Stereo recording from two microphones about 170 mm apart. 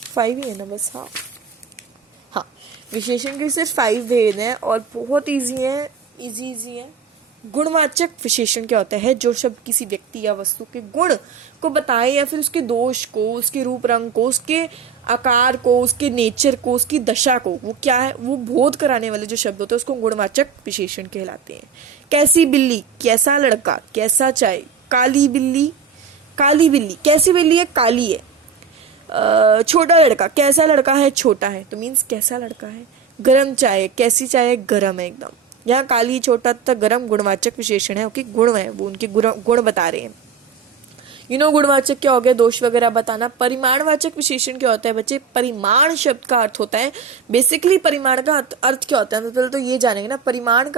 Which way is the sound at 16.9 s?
40° right (ahead or behind).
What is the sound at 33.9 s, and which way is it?
A woman's voice, 45° right (ahead or behind).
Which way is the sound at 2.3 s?
30° right (ahead or behind).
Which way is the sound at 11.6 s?
35° right (ahead or behind).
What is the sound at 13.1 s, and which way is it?
Speech, 60° right (ahead or behind).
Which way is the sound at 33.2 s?
45° right (ahead or behind).